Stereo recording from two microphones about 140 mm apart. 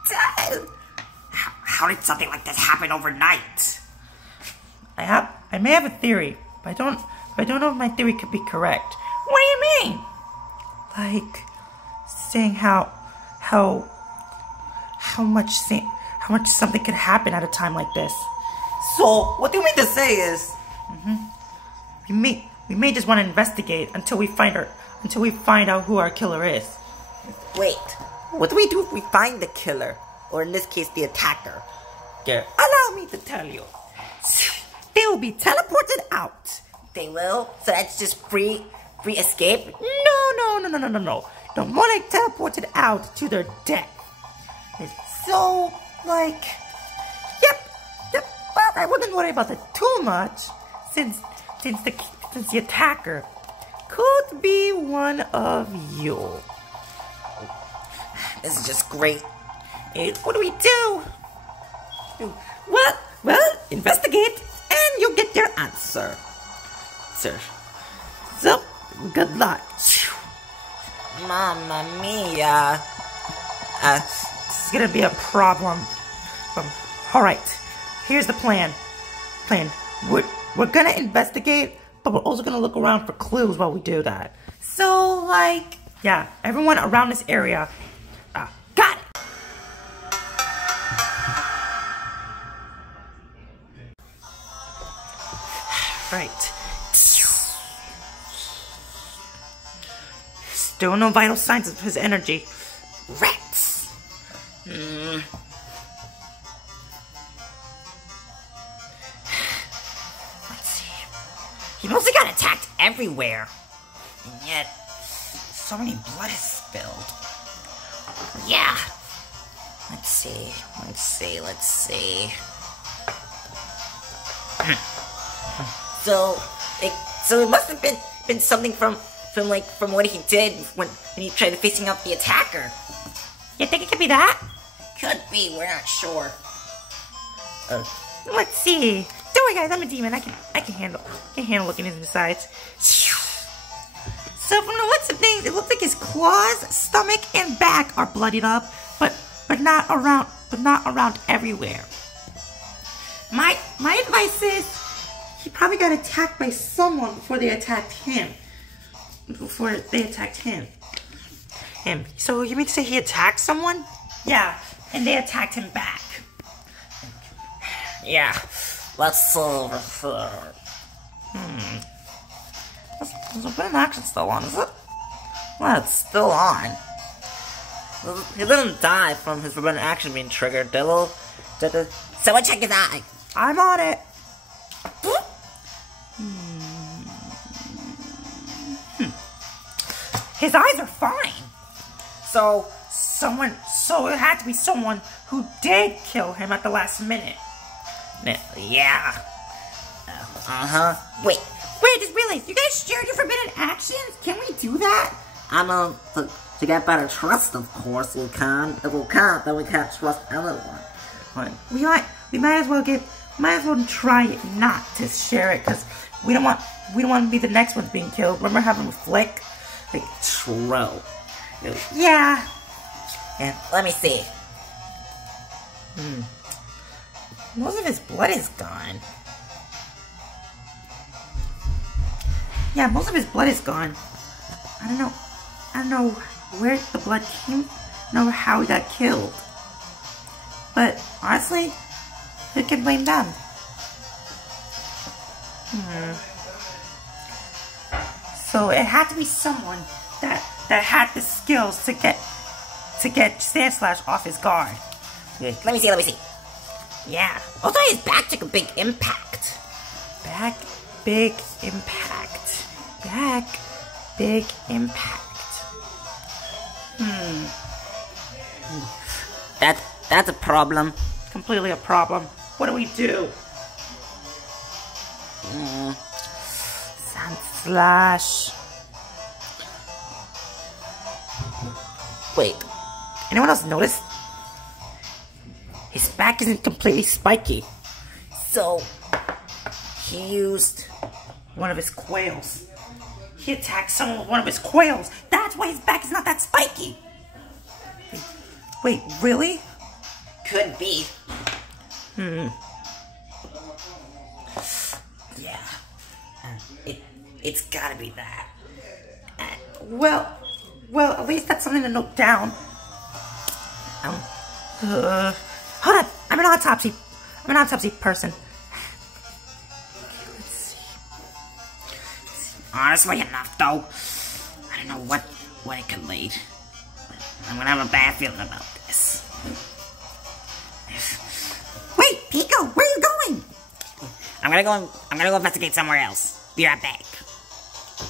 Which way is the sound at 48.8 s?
15° right (ahead or behind).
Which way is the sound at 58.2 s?
25° right (ahead or behind).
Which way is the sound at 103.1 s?
25° right (ahead or behind).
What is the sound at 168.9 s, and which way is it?
Speech, 25° right (ahead or behind).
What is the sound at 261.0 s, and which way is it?
Speech, 20° right (ahead or behind).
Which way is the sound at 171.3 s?
15° right (ahead or behind).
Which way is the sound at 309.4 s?
15° right (ahead or behind).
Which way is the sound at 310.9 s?
15° right (ahead or behind).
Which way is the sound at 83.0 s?
30° right (ahead or behind).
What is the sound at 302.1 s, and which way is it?
A woman's voice, 10° right (ahead or behind).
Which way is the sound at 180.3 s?
10° right (ahead or behind).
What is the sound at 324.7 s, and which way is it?
Music, 20° right (ahead or behind).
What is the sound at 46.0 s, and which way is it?
Speech, 20° right (ahead or behind).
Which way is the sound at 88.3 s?
10° right (ahead or behind).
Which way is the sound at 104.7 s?
15° right (ahead or behind).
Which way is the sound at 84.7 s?
10° right (ahead or behind).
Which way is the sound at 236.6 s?
10° right (ahead or behind).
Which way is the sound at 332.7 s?
20° right (ahead or behind).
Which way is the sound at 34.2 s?
15° right (ahead or behind).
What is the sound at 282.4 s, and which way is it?
A woman's voice, 25° right (ahead or behind).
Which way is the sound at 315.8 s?
10° right (ahead or behind).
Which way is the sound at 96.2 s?
10° right (ahead or behind).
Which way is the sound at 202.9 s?
5° left (ahead or behind).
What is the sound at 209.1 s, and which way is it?
Speech, 15° right (ahead or behind).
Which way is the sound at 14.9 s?
25° right (ahead or behind).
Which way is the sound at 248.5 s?
15° right (ahead or behind).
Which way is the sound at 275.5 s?
25° right (ahead or behind).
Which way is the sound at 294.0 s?
5° right (ahead or behind).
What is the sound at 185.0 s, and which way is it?
Dog, 20° right (ahead or behind).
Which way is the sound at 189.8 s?
10° right (ahead or behind).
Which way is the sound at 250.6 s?
5° right (ahead or behind).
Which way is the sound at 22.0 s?
20° right (ahead or behind).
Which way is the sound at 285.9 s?
20° right (ahead or behind).